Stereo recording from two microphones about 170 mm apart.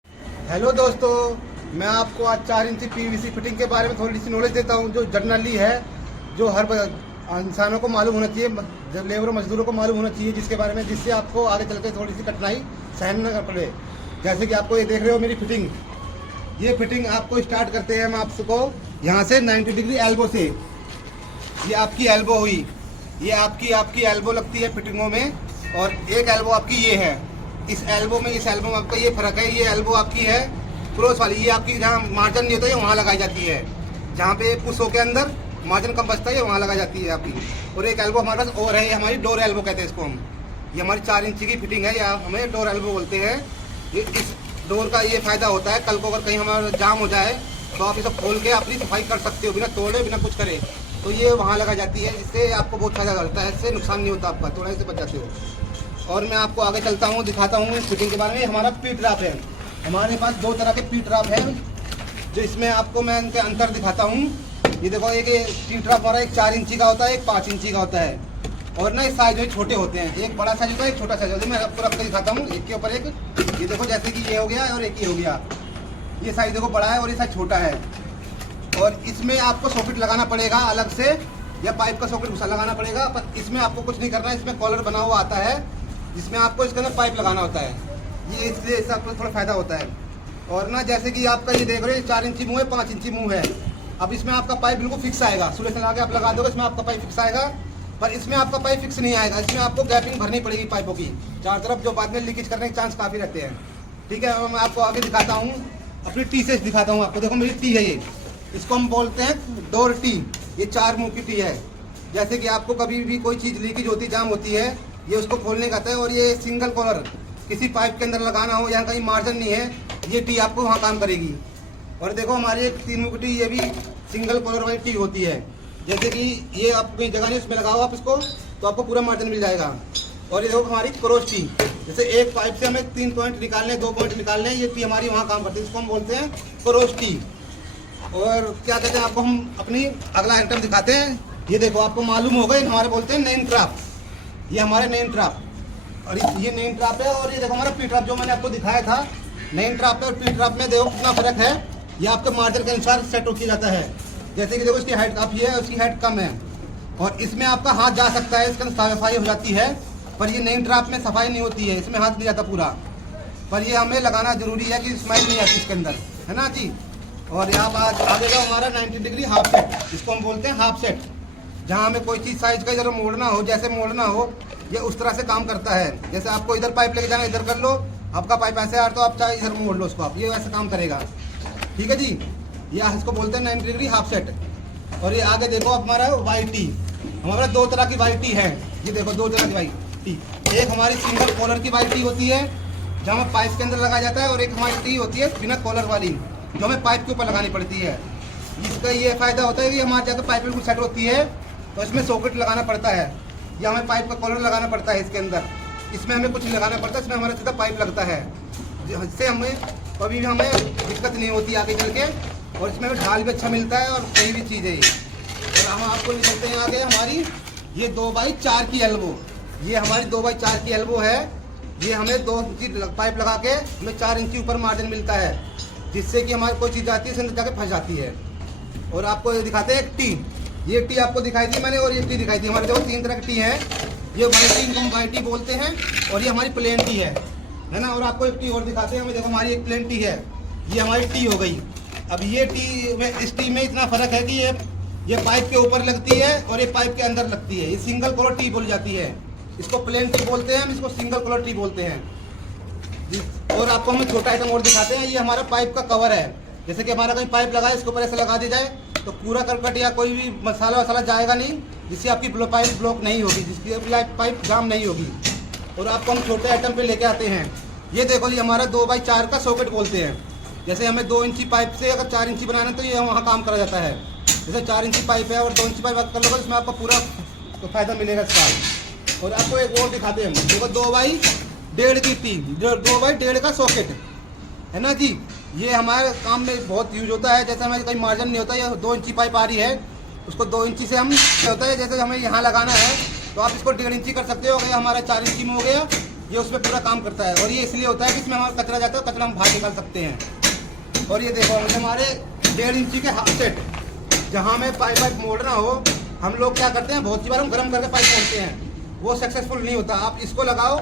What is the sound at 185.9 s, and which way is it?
A man's voice, 45° right (ahead or behind).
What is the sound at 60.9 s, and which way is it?
Speech, 30° right (ahead or behind).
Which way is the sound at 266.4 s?
35° right (ahead or behind).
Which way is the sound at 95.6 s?
25° right (ahead or behind).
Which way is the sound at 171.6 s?
25° right (ahead or behind).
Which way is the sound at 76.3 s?
25° right (ahead or behind).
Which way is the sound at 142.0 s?
30° right (ahead or behind).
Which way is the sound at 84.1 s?
30° right (ahead or behind).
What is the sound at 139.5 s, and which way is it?
A man's voice, 50° right (ahead or behind).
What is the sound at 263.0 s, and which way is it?
A man's voice, 30° right (ahead or behind).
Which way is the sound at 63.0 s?
30° right (ahead or behind).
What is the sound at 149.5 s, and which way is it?
A man's voice, 30° right (ahead or behind).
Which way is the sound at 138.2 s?
25° right (ahead or behind).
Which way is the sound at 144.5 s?
40° right (ahead or behind).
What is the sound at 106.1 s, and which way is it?
A man's voice, 45° right (ahead or behind).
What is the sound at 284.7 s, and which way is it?
A man's voice, 30° right (ahead or behind).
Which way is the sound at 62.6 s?
40° right (ahead or behind).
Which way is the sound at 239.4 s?
45° right (ahead or behind).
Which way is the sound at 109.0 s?
35° right (ahead or behind).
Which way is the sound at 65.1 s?
30° right (ahead or behind).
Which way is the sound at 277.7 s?
20° right (ahead or behind).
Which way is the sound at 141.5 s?
45° right (ahead or behind).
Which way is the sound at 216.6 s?
30° right (ahead or behind).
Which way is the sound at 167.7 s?
20° right (ahead or behind).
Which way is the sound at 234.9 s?
30° right (ahead or behind).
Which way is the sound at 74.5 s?
25° right (ahead or behind).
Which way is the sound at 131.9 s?
35° right (ahead or behind).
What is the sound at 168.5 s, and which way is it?
A man's voice, 40° right (ahead or behind).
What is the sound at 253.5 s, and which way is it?
A man's voice, 30° right (ahead or behind).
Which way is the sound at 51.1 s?
25° right (ahead or behind).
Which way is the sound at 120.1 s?
25° right (ahead or behind).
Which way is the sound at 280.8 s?
40° right (ahead or behind).